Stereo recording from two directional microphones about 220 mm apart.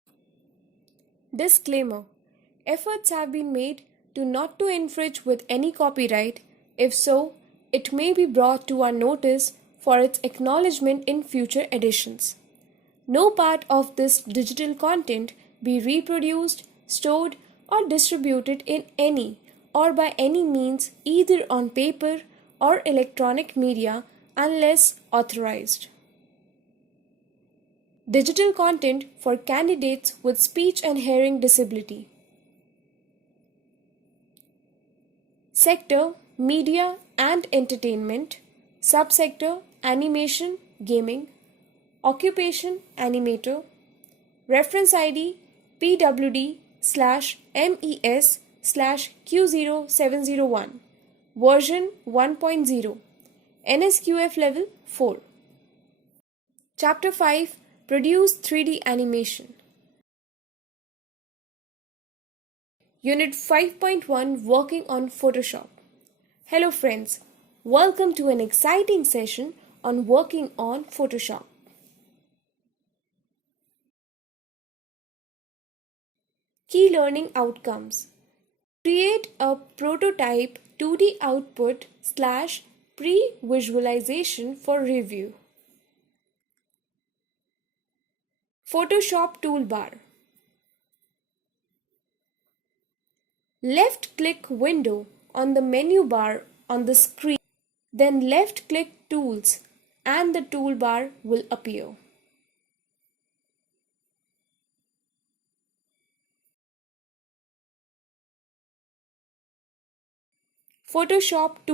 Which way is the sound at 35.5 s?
30° right (ahead or behind).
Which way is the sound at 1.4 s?
30° right (ahead or behind).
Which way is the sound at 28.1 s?
30° right (ahead or behind).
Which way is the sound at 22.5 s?
30° right (ahead or behind).